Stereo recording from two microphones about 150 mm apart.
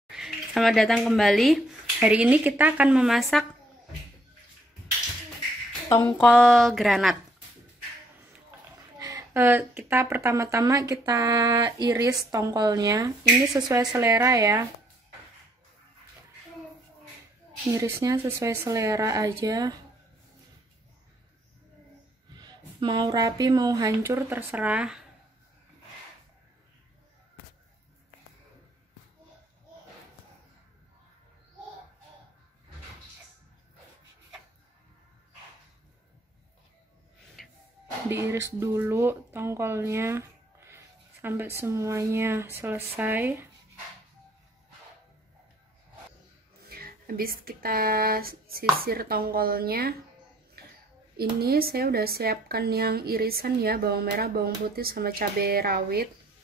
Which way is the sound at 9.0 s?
20° right (ahead or behind).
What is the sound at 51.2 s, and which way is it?
A woman's voice, 90° right.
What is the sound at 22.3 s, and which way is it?
A woman's voice, 30° right (ahead or behind).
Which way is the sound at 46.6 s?
85° right.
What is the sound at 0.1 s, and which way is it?
Speech, centre (ahead or behind).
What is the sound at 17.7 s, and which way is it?
Speech, 20° right (ahead or behind).